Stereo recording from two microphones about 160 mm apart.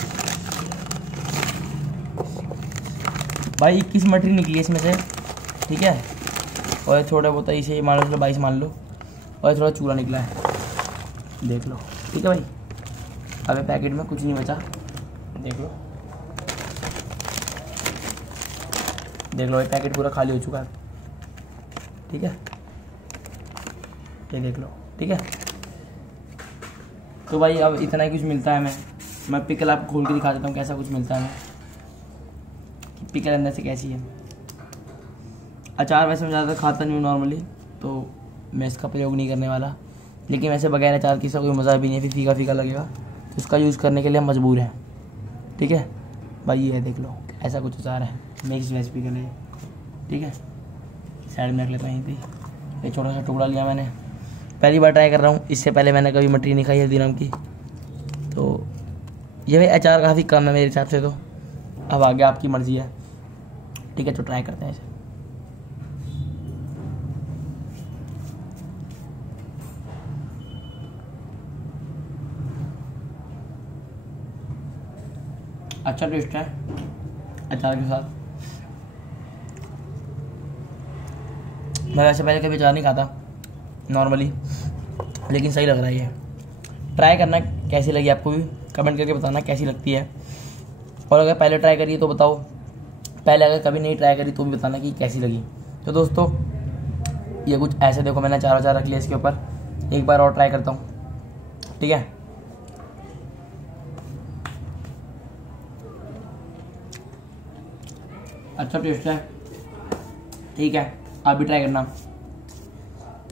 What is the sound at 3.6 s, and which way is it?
Speech, 50° right (ahead or behind).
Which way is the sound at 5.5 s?
50° right (ahead or behind).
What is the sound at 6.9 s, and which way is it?
Speech, 50° right (ahead or behind).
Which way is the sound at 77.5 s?
45° right (ahead or behind).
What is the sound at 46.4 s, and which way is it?
Speech, 25° right (ahead or behind).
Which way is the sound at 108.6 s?
40° right (ahead or behind).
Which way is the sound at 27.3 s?
40° right (ahead or behind).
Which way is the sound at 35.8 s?
40° right (ahead or behind).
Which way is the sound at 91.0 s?
35° right (ahead or behind).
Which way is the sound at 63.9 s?
30° right (ahead or behind).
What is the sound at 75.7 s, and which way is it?
Speech, 35° right (ahead or behind).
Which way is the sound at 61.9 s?
40° right (ahead or behind).